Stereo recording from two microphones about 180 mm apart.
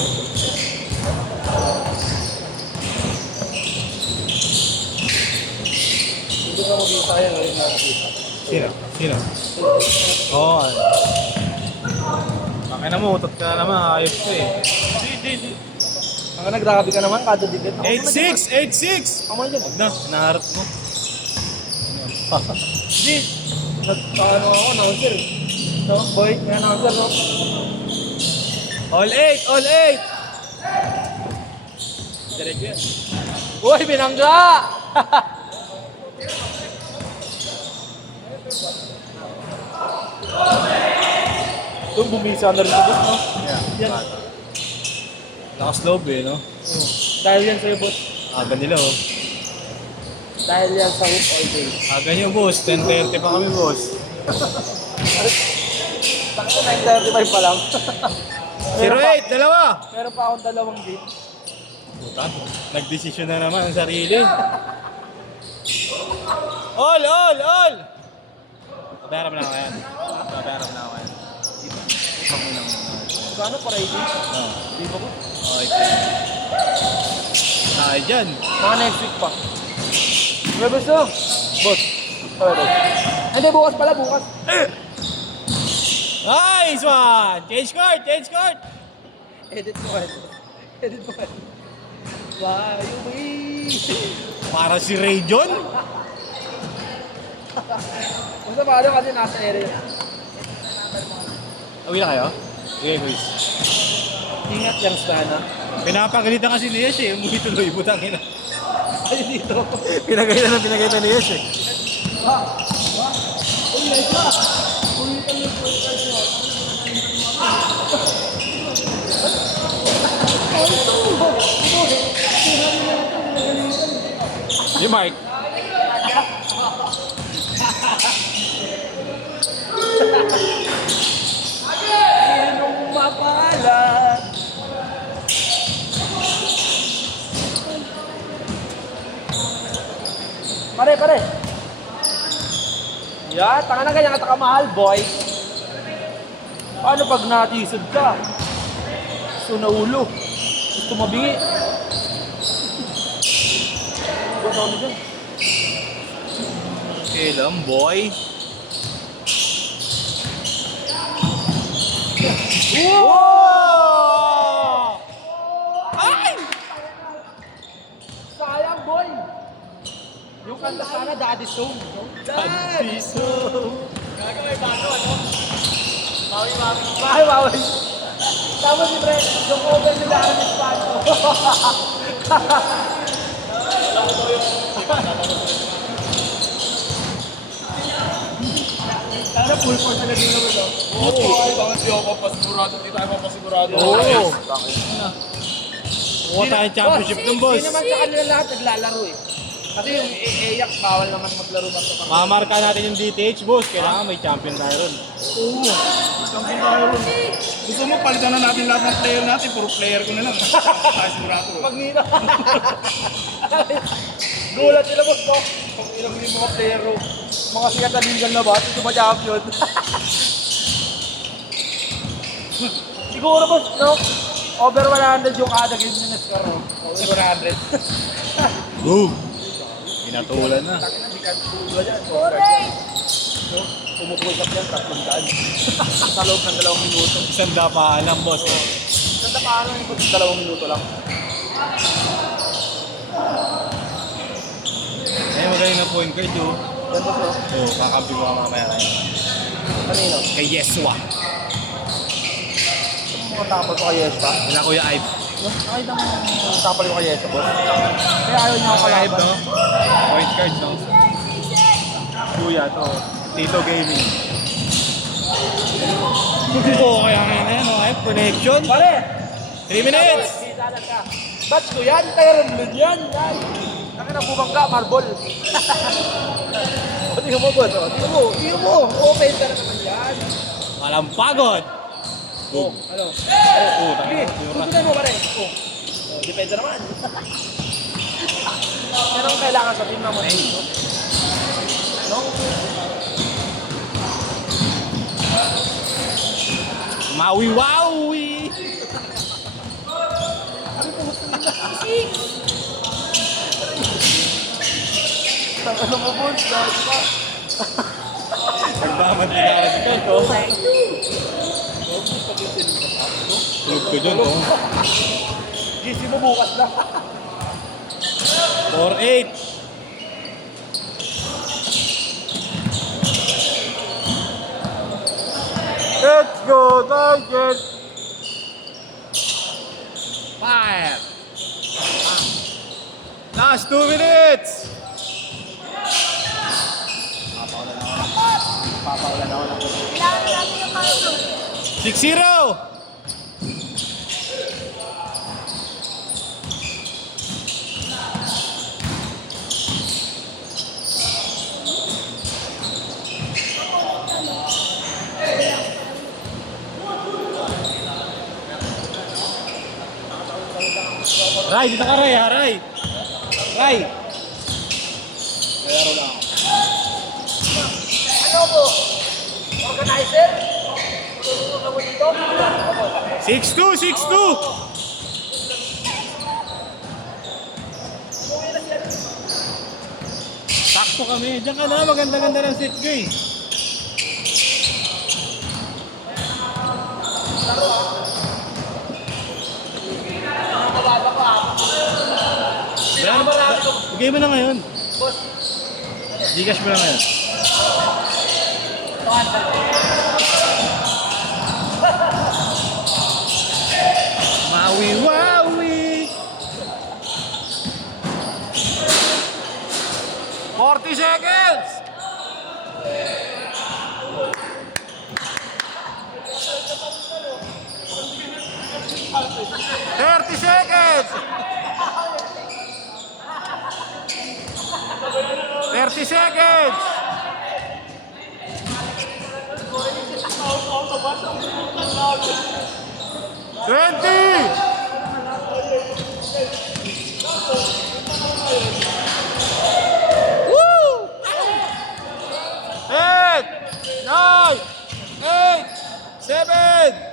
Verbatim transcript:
Hindi ka mag-isaya ngayon natin. Sino? Sino? Oo. Bakit na mo, utot ka na naman, ayos ko eh. Di, di, di. Ang nagdakabi ka naman, kada dikit. eight six! eight six! Kamay dyan. Huwag na, naharap mo. Di, nagpaano ako, announcer. No, boy, may announcer, no? All eight! All eight! Diretso yan. Uy, binangga! Ito, bumisa na rin ito, no? Yeah. Yan. Lakas loob eh, no? Oh. Dahil yan sa'yo, boss. Aga nila, oh. Dahil yan sa hoop all day. Aga nyo, boss. ten thirty pa kami, boss. Takto, nine thirty-five pa lang. zero eight, dalawa! Meron pa akong dalawang game. Puta, nag-desisyon na naman ang sarili. All, all, all! Pabayarap na ako yan. Pabayarap na ako yan. Ipang mo lang muna. Kano para eighty? Oo. Di ba ko? Oo, eighty. Tayo dyan. Mga next week pa. Rebels to? Boss. Hindi, bukas pala, bukas. Nice one! Change card, change card! Edit mo kayo. Edit mo kayo. Wow, para si Ray John? Basta paano kasi nasa area. Awi na kayo? Okay, boys. Ingat yung sana. Pinapagalitan kasi ni Yesh eh. Umuwi tuloy, butangin na. Ay, dito. Pinagalitan na pinagalitan ni Yesh eh. Ha? Ha? Uy, nice na! Uy, kami po yung kasi. Hey, Mike. Sinong mapalad? Pare, pare. Ya, tanga na ganyan ka mahal, boy. Paano pag natisod ka? Gusto na ulo. Gusto mabingi. Gusto na dyan. Okay lang, boy. Wow! Ay! Sayang, boy. Yung kanta sana, Daddy's Home. Daddy's Home. Gaga may bago, ano? Mawi, mawi. Mawi, mawi. Tama si Brett, yung over nila ang Espano. Sana full force na naging naman ito. Oo, bakit di ako papasigurado, hindi tayo papasigurado. Oo. Huwag tayo championship ng boss. Hindi naman sa kanila lahat naglalaro eh. Kasi yung A A X, bawal naman maglaro ba sa pangalaman. Mamarka natin yung D T H, boss. Kailangan may champion tayo ron. Oo. Champion tayo ron. Gusto mo, palitan na natin lahat ng player natin. Puro player ko na lang. Tayo sigurado. Magnina. Gulat sila, boss, no? Pag ilang yung mga player ro. Mga sikat na ligan na ba? Ito ba champion? Siguro, boss, no? Over one hundred yung kada game ni Nescar, no? Over one hundred. Go! Pinatulan na. Pumupulsap yan, tatlong daan. Sa loob ng dalawang minuto. Isang dapaalam, boss. Isang dapaalam yung dalawang minuto lang. Eh, magaling na point kay Joe. Yan ba, bro? Oo, kakabi ko ka mamaya kayo. Kanino? Kay Yeswa. Mga tapal ko kay Yeswa? Wala ko yung Ive. Nakita mo yung tapal ko kay Yeswa, boss? Kaya ayaw niya ako kalaban. Ive, no? White card, no? Kuya, to. Tito Gaming. Oo, kaya ngayon na yan, no? Ive, connection. Pare! three minutes! Touch ko yan, tayo-randod yan. Nakita na bumangga, marble. O, tingnan mo, boss. O, tingnan mo, tingnan mo. Open ka na naman yan. Walang pagod. O, ano? O, o, tangin. Tutunan mo, pare. O, depende naman. Yan ang kailangan sa team naman. No? Maui-waui! Ano mo, boss? Dahil ka. Nagmamanti na ka dito, ito. Tulog ko dyan, oh. Gising mo bukas na. four eight. Let's go, Target! Fire! Last two minutes! Papaulan ako na. Kailangan natin yung parang six zero! Ray, dito ka Ray ha, Ray! Ray! Mayaro lang ako. Ano po? Organizer? Tutulungan mo dito? six two, six two! Sakto kami. Diyan ka na, maganda-ganda ng set ko eh. Bigay mo na ngayon. Boss. Gcash mo na ngayon. Maui-waui! forty seconds! thirty seconds! thirty seconds! twenty! Woo! ten! nine! eight! seven!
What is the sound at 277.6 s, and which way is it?
Speech, 15° left (ahead or behind).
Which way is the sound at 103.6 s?
15° left (ahead or behind).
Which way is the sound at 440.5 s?
45° left (ahead or behind).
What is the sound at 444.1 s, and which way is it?
Basketball bounce, 30° right (ahead or behind).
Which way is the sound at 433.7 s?
55° right (ahead or behind).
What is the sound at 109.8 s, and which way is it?
Speech, 15° left (ahead or behind).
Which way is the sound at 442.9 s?
20° left (ahead or behind).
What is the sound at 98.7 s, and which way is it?
Speech, 50° left (ahead or behind).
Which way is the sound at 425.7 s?
55° right (ahead or behind).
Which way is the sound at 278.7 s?
50° left (ahead or behind).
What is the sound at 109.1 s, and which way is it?
Speech, 50° left (ahead or behind).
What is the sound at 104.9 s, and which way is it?
Speech, 50° left (ahead or behind).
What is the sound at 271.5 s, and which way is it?
Speech, 50° left (ahead or behind).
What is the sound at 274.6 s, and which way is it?
Speech, 5° right (ahead or behind).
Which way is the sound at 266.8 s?
45° left (ahead or behind).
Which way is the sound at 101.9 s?
30° left (ahead or behind).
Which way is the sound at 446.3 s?
45° right (ahead or behind).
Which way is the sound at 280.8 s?
35° left (ahead or behind).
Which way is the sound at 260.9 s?
70° right (ahead or behind).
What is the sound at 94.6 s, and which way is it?
Speech, 45° left (ahead or behind).